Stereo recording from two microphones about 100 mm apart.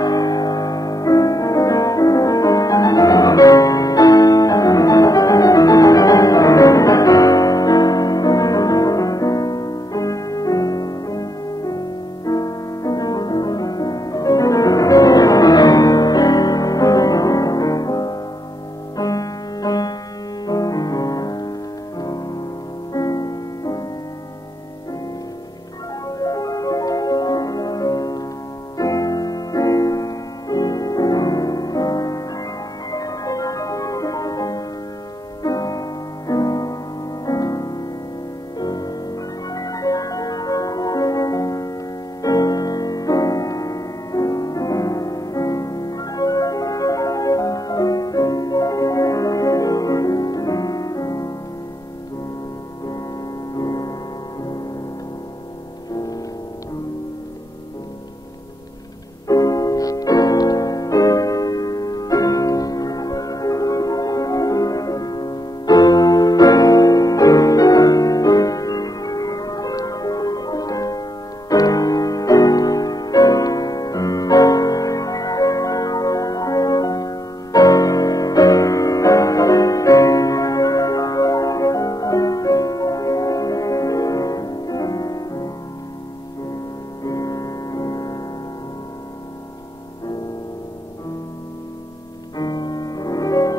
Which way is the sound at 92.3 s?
40° left (ahead or behind).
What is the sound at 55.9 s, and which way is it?
Music, 35° left (ahead or behind).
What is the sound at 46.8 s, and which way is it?
Music, 35° left (ahead or behind).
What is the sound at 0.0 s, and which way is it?
Music, 40° left (ahead or behind).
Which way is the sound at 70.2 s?
40° left (ahead or behind).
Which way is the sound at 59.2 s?
40° left (ahead or behind).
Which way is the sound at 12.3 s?
40° left (ahead or behind).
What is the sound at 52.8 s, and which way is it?
Music, 40° left (ahead or behind).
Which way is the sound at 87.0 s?
35° left (ahead or behind).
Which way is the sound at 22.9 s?
40° left (ahead or behind).